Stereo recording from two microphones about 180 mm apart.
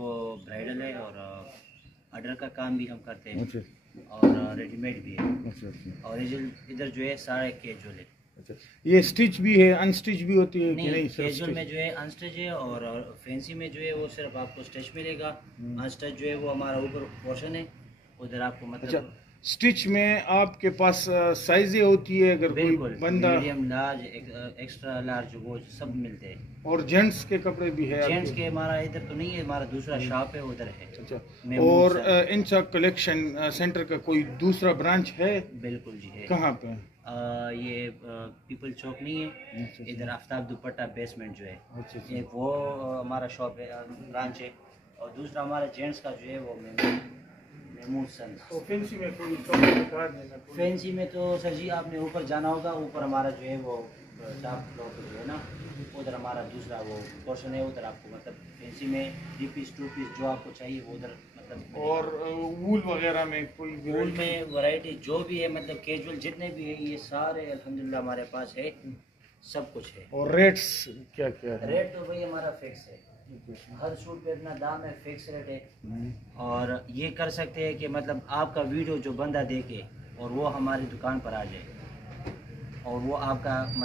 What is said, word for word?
वो ब्राइडल है और ऑर्डर का काम भी हम करते हैं। अच्छा। और रेडीमेड भी है। अच्छा अच्छा। और इधर जो है सारा कैजुअल है। अच्छा, ये स्टिच भी है, अनस्टिच भी होती है? नहीं, कैजुअल में जो है अनस्टिच है और फैंसी में जो है वो सिर्फ आपको स्टिच मिलेगा। अनस्टिच जो है वो हमारा ऊपर पोर्शन है, उधर आपको मतलब। अच्छा, स्टिच में आपके पास साइजें होती है, अगर कोई बंदा मीडियम, लार्ज, एक्स्ट्रा लार्ज, वो सब मिलते हैं। और जेंट्स के कपड़े भी है? जेंट्स के हमारा इधर तो नहीं है, हमारा दूसरा शॉप है, उधर है। अच्छा। और इनसा कलेक्शन सेंटर का कोई दूसरा ब्रांच है? बिल्कुल जी है। कहाँ पे? आ, ये पीपल चौक नहीं है, इधर आफ्ताब दुपट्टा बेसमेंट जो है। अच्छा, एक वो हमारा शॉप है, ब्रांच है। और दूसरा हमारा जेंट्स का जो है वो महमूद सन्स। तो फैंसी में कोई फैंसी में तो सर जी आपने ऊपर जाना होगा, ऊपर हमारा जो है वो टॉप फ्लोर पर जो है ना, उधर हमारा दूसरा वो पोर्शन है, उधर आपको मतलब फैंसी में थ्री पीस टू पीस जो आपको चाहिए वो उधर मतलब। और वूल वगैरह में कोई वूल में वैरायटी जो भी है, मतलब कैजुअल जितने भी है ये सारे अल्हम्दुलिल्लाह हमारे पास है, सब कुछ है। और रेट्स क्या क्या है? रेट तो भाई हमारा फिक्स है, हर सूट पे अपना दाम है, फिक्स रेट है। और ये कर सकते हैं कि मतलब आपका वीडियो जो बंदा देखे और वो हमारी दुकान पर आ जाए और वो आपका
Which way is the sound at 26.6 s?
70° left (ahead or behind).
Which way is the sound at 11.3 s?
10° left (ahead or behind).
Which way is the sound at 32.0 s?
75° left (ahead or behind).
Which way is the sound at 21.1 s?
65° left (ahead or behind).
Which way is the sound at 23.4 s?
10° left (ahead or behind).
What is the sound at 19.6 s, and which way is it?
Speech, 75° left (ahead or behind).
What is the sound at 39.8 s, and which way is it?
Speech, 10° left (ahead or behind).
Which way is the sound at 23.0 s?
70° left (ahead or behind).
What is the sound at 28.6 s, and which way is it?
Speech, 10° left (ahead or behind).